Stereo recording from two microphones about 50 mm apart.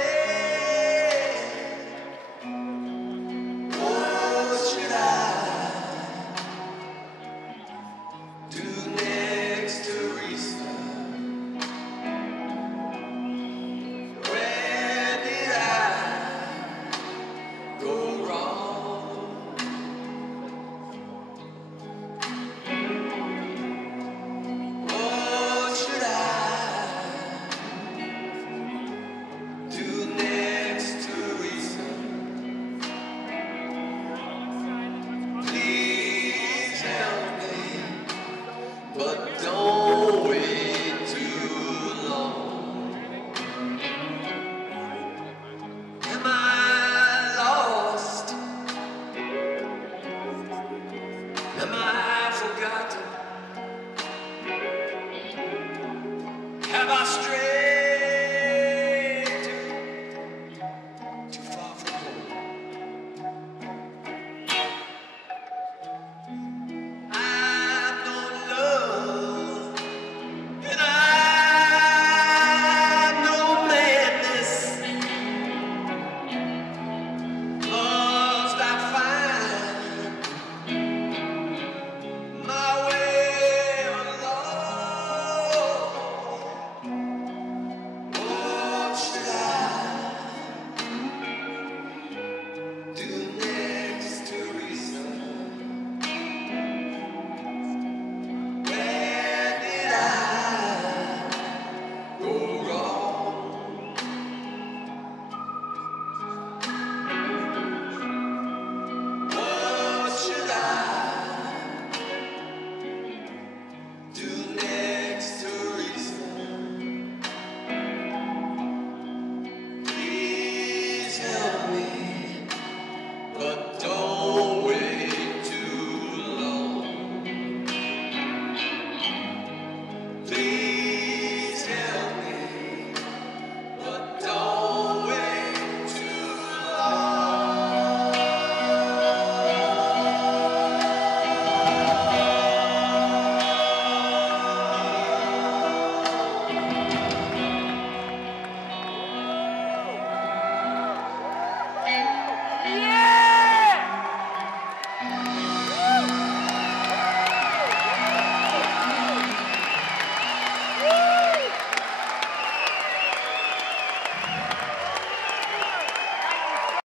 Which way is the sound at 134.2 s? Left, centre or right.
Centre.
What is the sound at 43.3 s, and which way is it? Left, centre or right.
Music, centre.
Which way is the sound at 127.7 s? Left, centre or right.
Centre.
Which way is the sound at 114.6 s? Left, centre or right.
Centre.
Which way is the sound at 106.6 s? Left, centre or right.
Centre.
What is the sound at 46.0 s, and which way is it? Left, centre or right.
Music, centre.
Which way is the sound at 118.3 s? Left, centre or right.
Centre.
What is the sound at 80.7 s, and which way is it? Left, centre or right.
Music, centre.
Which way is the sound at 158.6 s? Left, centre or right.
Centre.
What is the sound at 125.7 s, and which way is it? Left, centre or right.
Music, centre.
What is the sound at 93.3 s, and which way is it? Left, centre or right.
Music, centre.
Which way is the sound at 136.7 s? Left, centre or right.
Centre.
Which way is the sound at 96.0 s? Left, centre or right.
Centre.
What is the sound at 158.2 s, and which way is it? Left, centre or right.
Music, centre.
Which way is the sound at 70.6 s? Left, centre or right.
Centre.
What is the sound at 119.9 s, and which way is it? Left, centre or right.
Choir, centre.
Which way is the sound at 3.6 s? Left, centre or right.
Centre.